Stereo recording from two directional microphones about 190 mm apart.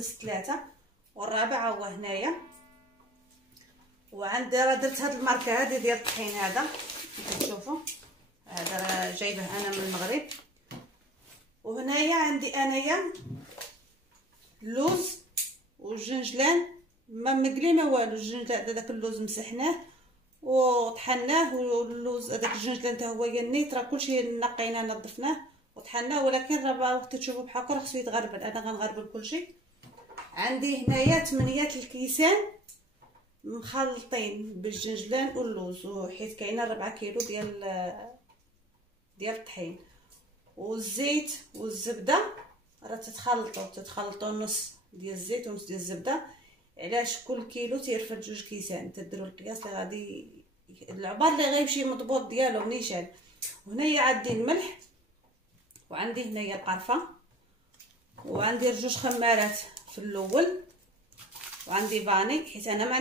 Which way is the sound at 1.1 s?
25° right (ahead or behind).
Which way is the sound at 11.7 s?
20° right (ahead or behind).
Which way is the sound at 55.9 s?
30° right (ahead or behind).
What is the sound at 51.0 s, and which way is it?
Speech, 25° right (ahead or behind).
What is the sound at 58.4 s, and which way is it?
Speech, 25° right (ahead or behind).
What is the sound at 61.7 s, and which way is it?
Speech, 30° right (ahead or behind).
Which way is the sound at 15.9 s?
30° right (ahead or behind).